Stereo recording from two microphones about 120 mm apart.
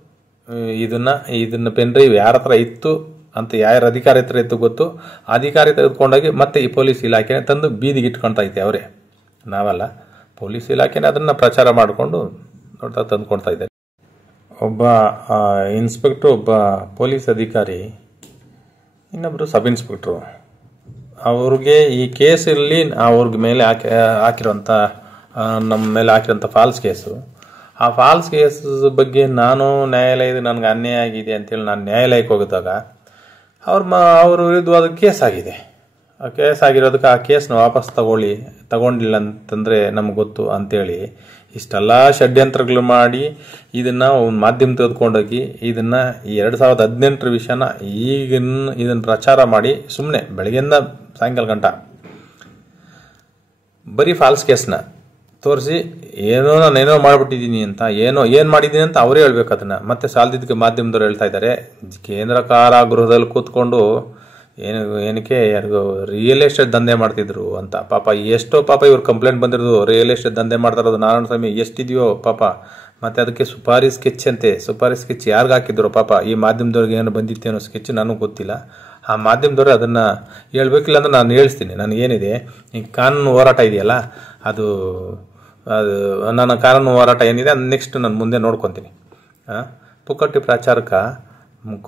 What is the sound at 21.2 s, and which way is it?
Speech, 5° left (ahead or behind).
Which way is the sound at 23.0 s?
10° left (ahead or behind).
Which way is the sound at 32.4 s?
5° left (ahead or behind).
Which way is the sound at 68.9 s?
5° left (ahead or behind).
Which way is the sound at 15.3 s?
20° left (ahead or behind).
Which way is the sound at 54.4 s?
15° left (ahead or behind).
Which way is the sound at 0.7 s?
10° left (ahead or behind).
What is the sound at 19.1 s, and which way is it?
Speech, 20° left (ahead or behind).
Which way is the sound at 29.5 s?
25° left (ahead or behind).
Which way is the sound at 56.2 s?
Centre (ahead or behind).